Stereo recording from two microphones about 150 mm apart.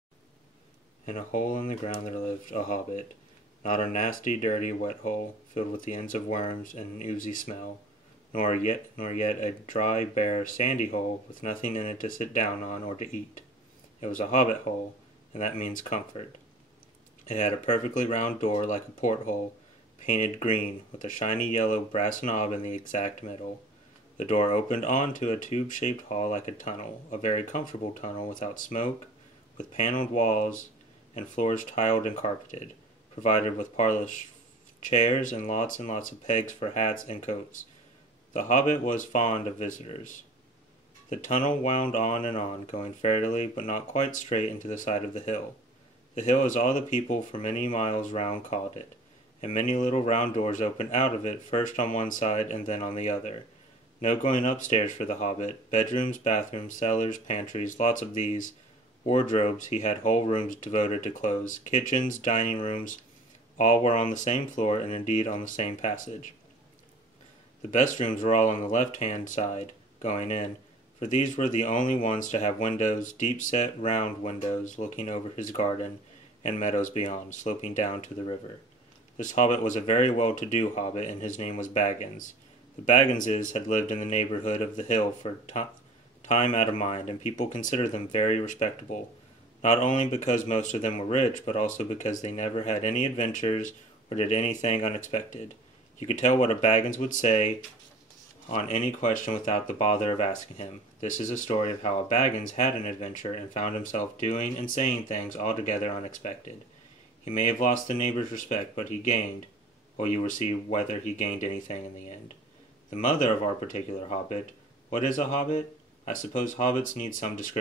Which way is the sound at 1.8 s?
40° left (ahead or behind).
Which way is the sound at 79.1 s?
50° left (ahead or behind).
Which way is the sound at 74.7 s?
55° left (ahead or behind).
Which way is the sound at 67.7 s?
55° left (ahead or behind).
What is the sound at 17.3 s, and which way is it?
Speech, 55° left (ahead or behind).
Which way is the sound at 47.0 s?
55° left (ahead or behind).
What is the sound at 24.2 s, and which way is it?
Speech, 50° left (ahead or behind).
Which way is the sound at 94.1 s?
50° left (ahead or behind).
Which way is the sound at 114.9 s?
55° left (ahead or behind).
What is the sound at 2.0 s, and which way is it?
Speech, 60° left (ahead or behind).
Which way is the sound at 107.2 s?
60° left (ahead or behind).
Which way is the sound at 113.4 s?
45° left (ahead or behind).